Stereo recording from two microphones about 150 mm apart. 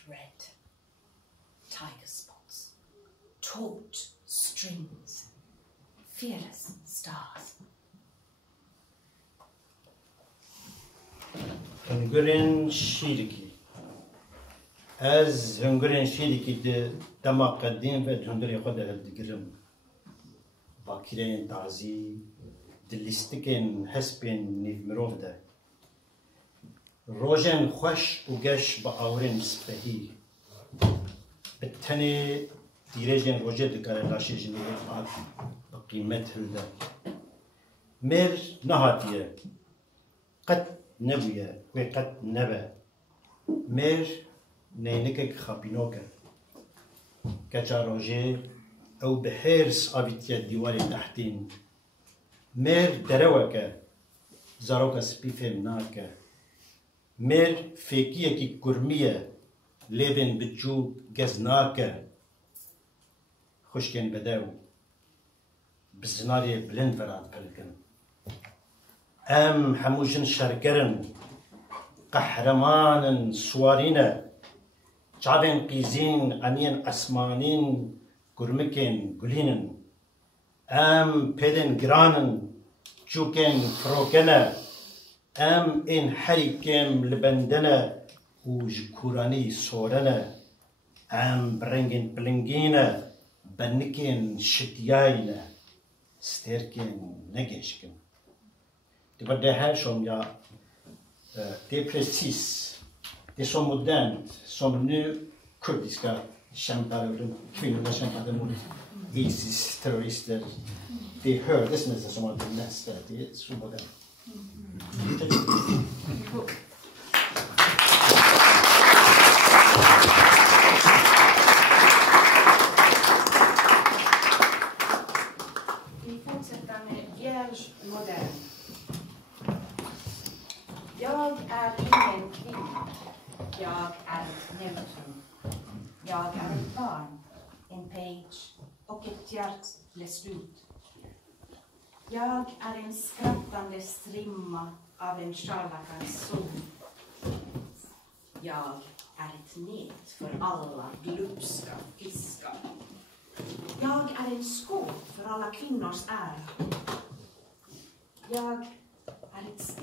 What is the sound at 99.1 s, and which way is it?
Speech, 10° left (ahead or behind).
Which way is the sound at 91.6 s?
10° left (ahead or behind).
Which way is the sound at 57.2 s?
10° left (ahead or behind).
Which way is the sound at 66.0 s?
10° left (ahead or behind).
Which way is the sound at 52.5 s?
20° left (ahead or behind).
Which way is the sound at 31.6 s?
20° left (ahead or behind).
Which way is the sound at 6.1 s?
10° left (ahead or behind).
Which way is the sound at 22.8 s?
20° left (ahead or behind).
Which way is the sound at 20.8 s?
20° left (ahead or behind).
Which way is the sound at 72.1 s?
10° left (ahead or behind).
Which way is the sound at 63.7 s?
10° left (ahead or behind).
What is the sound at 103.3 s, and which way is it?
Speech, 10° left (ahead or behind).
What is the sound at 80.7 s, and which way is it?
A man's voice, 15° left (ahead or behind).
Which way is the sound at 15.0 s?
20° left (ahead or behind).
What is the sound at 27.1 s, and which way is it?
A man's voice, 20° left (ahead or behind).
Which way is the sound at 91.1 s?
15° left (ahead or behind).